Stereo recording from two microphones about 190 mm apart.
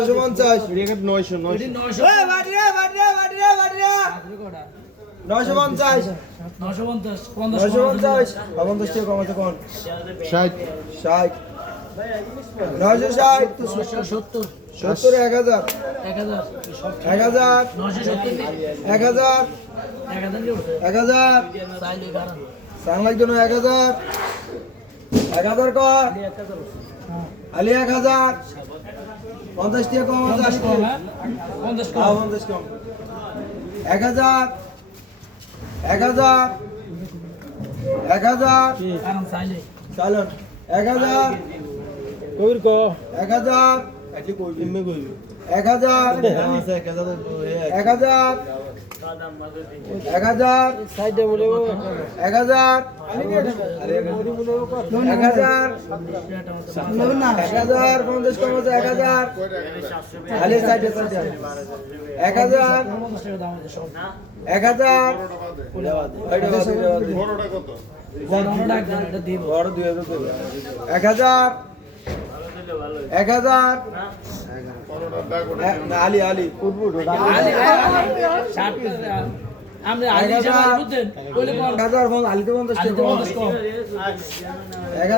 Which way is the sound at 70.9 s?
35° right (ahead or behind).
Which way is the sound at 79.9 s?
45° right (ahead or behind).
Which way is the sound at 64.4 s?
35° right (ahead or behind).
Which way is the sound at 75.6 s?
45° right (ahead or behind).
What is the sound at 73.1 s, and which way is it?
Speech, 30° right (ahead or behind).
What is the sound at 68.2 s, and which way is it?
A man's voice, 35° right (ahead or behind).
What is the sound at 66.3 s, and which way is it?
A man's voice, 35° right (ahead or behind).